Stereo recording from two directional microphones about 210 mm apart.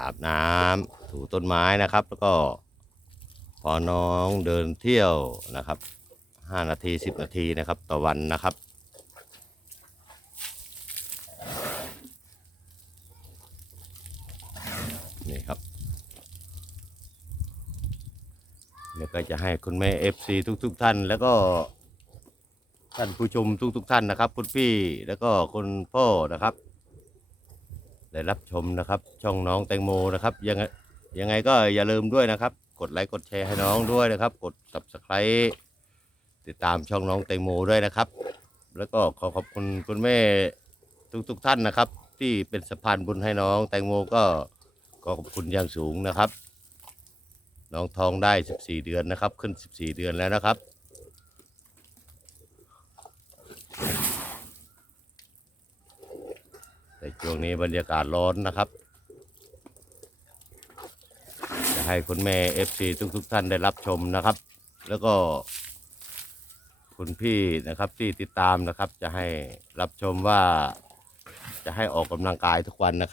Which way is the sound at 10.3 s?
5° left (ahead or behind).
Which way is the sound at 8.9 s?
20° left (ahead or behind).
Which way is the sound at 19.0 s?
10° left (ahead or behind).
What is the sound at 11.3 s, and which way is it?
Wild animals, 20° left (ahead or behind).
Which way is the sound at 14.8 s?
Centre (ahead or behind).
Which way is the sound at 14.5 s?
15° left (ahead or behind).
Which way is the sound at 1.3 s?
Centre (ahead or behind).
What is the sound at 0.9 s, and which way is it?
Speech, 20° left (ahead or behind).